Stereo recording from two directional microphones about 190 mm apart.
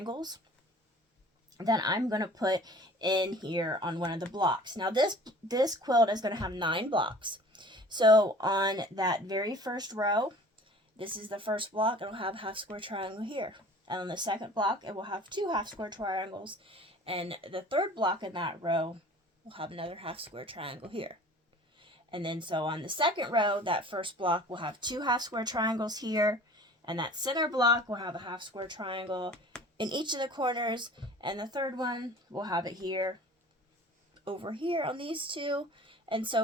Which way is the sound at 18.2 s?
25° right (ahead or behind).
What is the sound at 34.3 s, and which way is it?
Speech, 25° right (ahead or behind).